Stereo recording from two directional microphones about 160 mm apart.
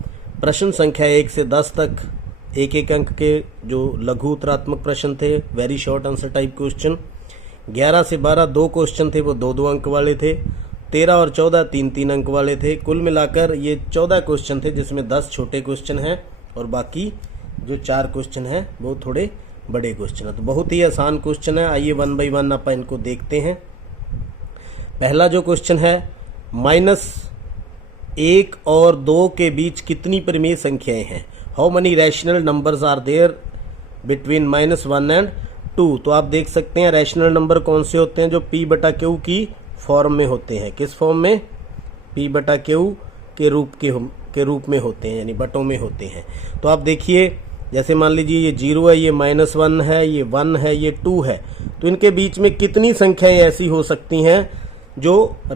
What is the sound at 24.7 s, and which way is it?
A man's voice, 40° right (ahead or behind).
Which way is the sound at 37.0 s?
40° right (ahead or behind).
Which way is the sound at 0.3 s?
45° right (ahead or behind).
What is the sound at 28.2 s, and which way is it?
A man's voice, 45° right (ahead or behind).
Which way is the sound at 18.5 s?
50° right (ahead or behind).